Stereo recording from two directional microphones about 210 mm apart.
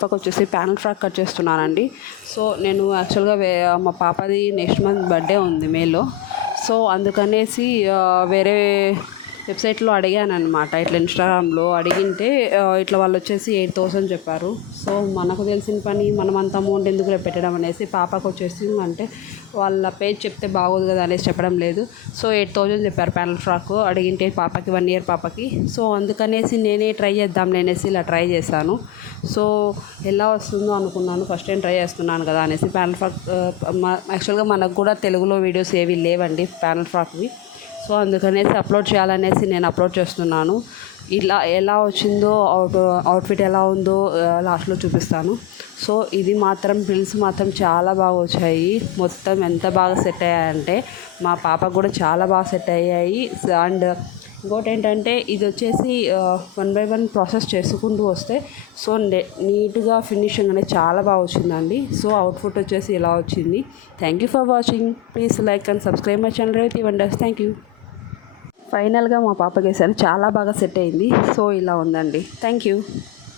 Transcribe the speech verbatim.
పాపకు వచ్చేసి panel frock cut చేస్తున్నానండి. సో నేను యాక్చువల్గా వే మా పాపది నెక్స్ట్ మంత్ బర్త్డే ఉంది మేలో. సో అందుకనేసి వేరే వెబ్సైట్లో అడిగాను అనమాట, ఇట్లా ఇన్స్టాగ్రామ్లో అడిగింటే ఇట్లా వాళ్ళు వచ్చేసి ఎయిట్ థౌసండ్ చెప్పారు. సో మనకు తెలిసిన పని మనం అంత అమౌంట్ ఎందుకు పెట్టడం అనేసి పాపకు వచ్చేసి అంటే వాళ్ళ పేజ్ చెప్తే బాగోదు కదా అనేసి చెప్పడం లేదు. సో ఎయిట్ థౌజండ్ చెప్పారు ప్యానల్ ఫ్రాక్ అడిగింటే పాపకి, వన్ ఇయర్ పాపకి. సో అందుకనేసి నేనే ట్రై చేద్దాం నేనేసి ఇలా ట్రై చేశాను. సో ఎలా వస్తుందో అనుకున్నాను, ఫస్ట్ టైం ట్రై చేస్తున్నాను కదా అనేసి. ప్యానల్ ఫ్రాక్ యాక్చువల్గా మనకు కూడా తెలుగులో వీడియోస్ ఏవి లేవండి ప్యానల్ ఫ్రాక్వి. సో అందుకనేసి అప్లోడ్ చేయాలనేసి నేను అప్లోడ్ చేస్తున్నాను. ఇలా ఎలా వచ్చిందో అవుట్ అవుట్ఫిట్ ఎలా ఉందో లాస్ట్లో చూపిస్తాను. సో ఇది మాత్రం ప్రిల్స్ మాత్రం చాలా బాగా వచ్చాయి, మొత్తం ఎంత బాగా సెట్ అయ్యాయంటే మా పాపకు కూడా చాలా బాగా సెట్ అయ్యాయి. అండ్ ఇంకోటి ఏంటంటే ఇది వచ్చేసి వన్ బై వన్ ప్రాసెస్ చేసుకుంటూ వస్తే సో నీట్గా ఫినిషింగ్ అనేది చాలా బాగా వచ్చిందండి. సో అవుట్ఫిట్ వచ్చేసి ఇలా వచ్చింది. Thank you for watching. Please like and subscribe my channel Revathi wonders. Thank you. ఫైనల్గా మా పాపకి వేసాను, చాలా బాగా సెట్ అయింది. సో ఇలా ఉందండి. Thank you.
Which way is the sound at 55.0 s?
45° left (ahead or behind).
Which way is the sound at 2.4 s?
45° left (ahead or behind).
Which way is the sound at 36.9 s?
45° left (ahead or behind).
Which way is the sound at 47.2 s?
50° left (ahead or behind).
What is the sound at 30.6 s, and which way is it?
Speech, 25° left (ahead or behind).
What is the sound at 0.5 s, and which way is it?
Speech, 50° left (ahead or behind).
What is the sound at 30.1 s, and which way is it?
Speech, 45° left (ahead or behind).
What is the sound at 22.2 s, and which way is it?
Speech, 45° left (ahead or behind).